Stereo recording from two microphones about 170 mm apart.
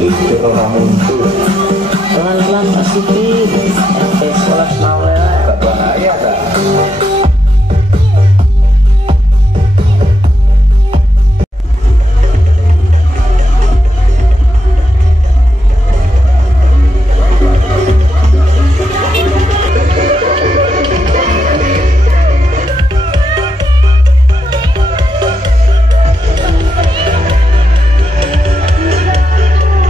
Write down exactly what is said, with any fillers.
Pero ramun tuh pelan-pelan sedikit sampai sekolah naulnya agak bahaya dah.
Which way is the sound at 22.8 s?
25° right (ahead or behind).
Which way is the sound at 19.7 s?
45° right (ahead or behind).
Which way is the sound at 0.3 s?
35° right (ahead or behind).